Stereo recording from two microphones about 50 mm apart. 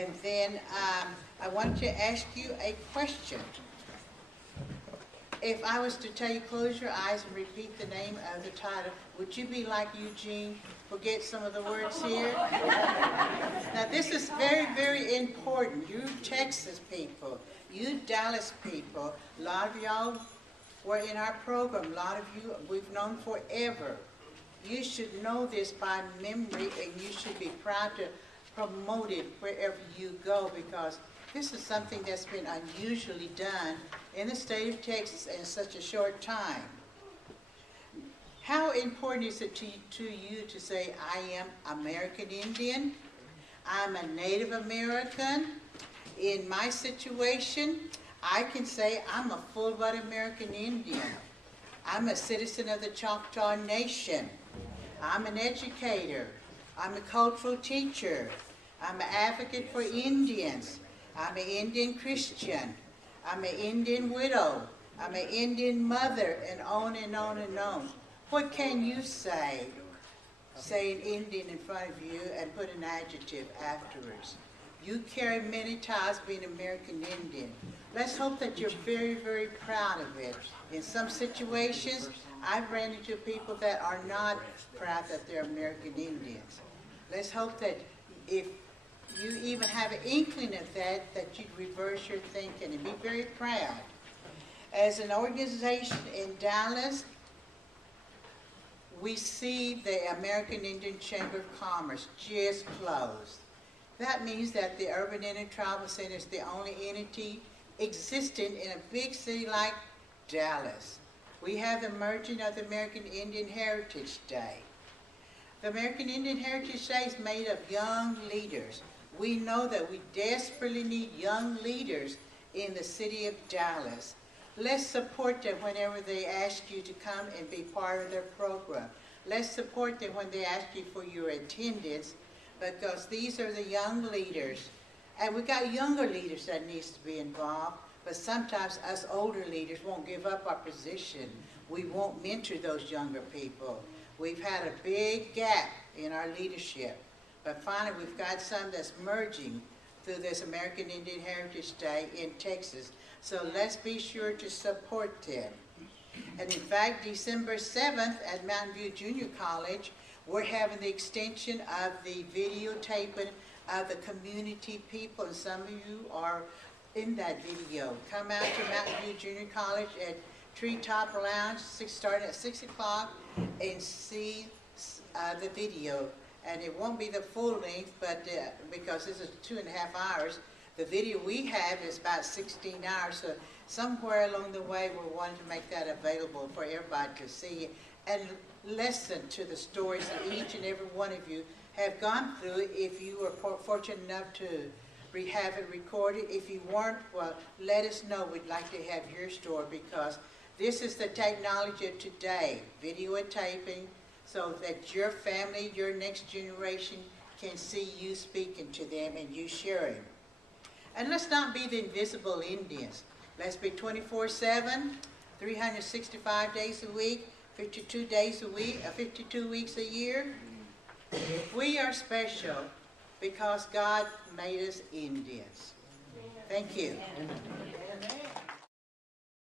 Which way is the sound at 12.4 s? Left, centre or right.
Right.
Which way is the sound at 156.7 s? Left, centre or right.
Centre.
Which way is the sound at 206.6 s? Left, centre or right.
Centre.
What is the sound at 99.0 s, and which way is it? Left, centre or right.
Speech, centre.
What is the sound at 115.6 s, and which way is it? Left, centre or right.
A woman's voice, centre.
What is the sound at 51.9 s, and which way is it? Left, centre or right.
A woman's voice, centre.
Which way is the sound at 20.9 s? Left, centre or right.
Centre.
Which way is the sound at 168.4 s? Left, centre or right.
Right.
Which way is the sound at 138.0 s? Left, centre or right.
Centre.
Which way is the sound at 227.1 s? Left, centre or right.
Centre.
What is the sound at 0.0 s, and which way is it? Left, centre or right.
A woman's voice, centre.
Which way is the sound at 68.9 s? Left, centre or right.
Centre.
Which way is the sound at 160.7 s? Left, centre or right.
Centre.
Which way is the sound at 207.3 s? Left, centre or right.
Centre.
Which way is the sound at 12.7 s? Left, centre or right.
Right.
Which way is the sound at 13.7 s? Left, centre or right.
Centre.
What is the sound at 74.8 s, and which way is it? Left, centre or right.
A woman's voice, centre.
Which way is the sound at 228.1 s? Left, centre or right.
Left.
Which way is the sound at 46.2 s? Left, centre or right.
Centre.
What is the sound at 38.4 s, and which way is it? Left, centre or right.
A man's voice, centre.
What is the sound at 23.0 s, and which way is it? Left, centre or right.
Speech, centre.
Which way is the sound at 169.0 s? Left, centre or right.
Centre.